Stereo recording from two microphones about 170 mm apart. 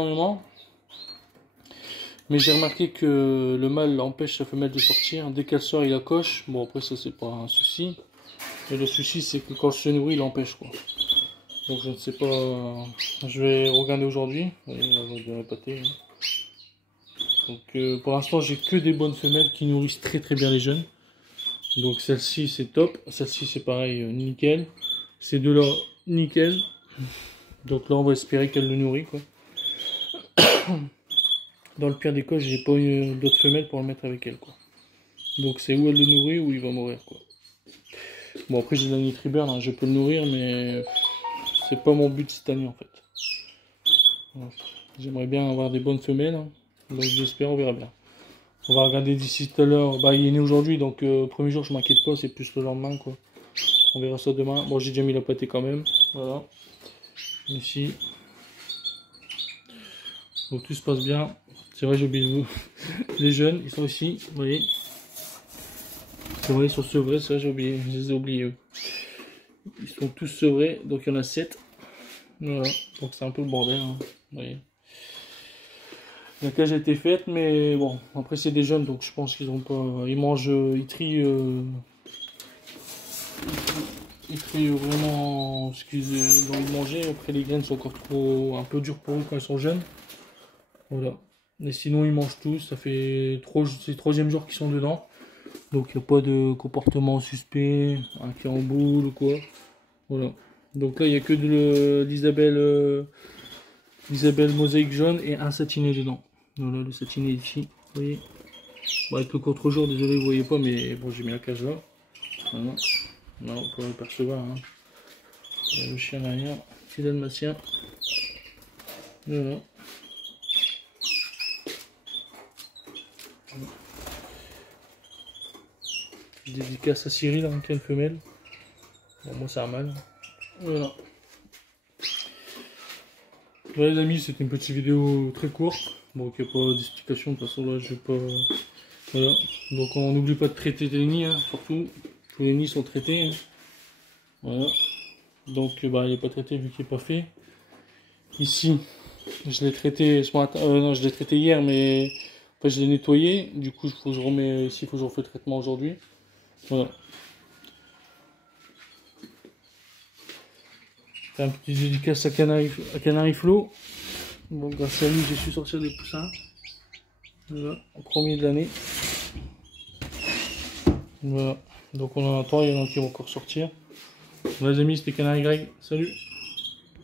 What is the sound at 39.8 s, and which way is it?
Speech, 25° left (ahead or behind).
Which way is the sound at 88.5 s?
10° left (ahead or behind).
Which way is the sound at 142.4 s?
20° left (ahead or behind).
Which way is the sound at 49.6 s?
15° left (ahead or behind).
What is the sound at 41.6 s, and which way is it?
Speech, 20° left (ahead or behind).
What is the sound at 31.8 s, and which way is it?
Speech, 15° left (ahead or behind).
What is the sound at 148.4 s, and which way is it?
Speech, 30° left (ahead or behind).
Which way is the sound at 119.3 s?
10° left (ahead or behind).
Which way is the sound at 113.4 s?
15° left (ahead or behind).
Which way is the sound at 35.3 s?
15° left (ahead or behind).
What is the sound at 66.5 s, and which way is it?
Speech, 15° left (ahead or behind).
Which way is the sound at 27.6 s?
35° left (ahead or behind).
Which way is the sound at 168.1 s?
10° left (ahead or behind).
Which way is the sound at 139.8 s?
15° left (ahead or behind).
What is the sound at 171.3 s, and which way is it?
Speech, 15° left (ahead or behind).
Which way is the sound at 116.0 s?
5° left (ahead or behind).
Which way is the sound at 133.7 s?
15° left (ahead or behind).